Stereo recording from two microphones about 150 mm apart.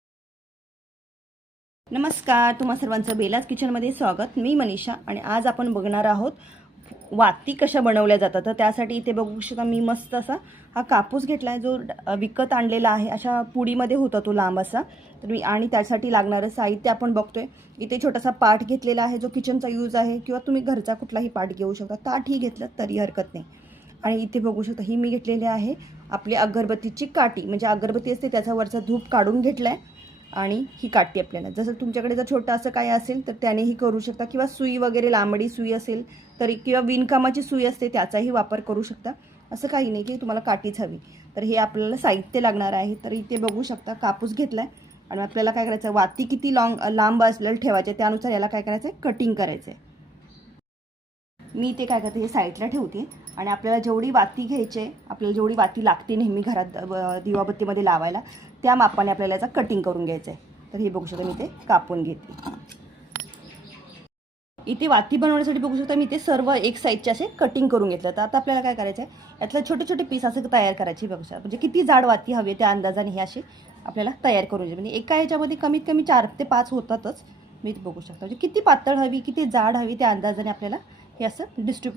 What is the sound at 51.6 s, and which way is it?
Speech, 30° right (ahead or behind).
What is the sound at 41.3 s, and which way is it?
Speech, 20° right (ahead or behind).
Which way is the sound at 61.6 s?
20° right (ahead or behind).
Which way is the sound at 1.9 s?
10° right (ahead or behind).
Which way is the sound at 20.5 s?
25° right (ahead or behind).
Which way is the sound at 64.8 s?
30° right (ahead or behind).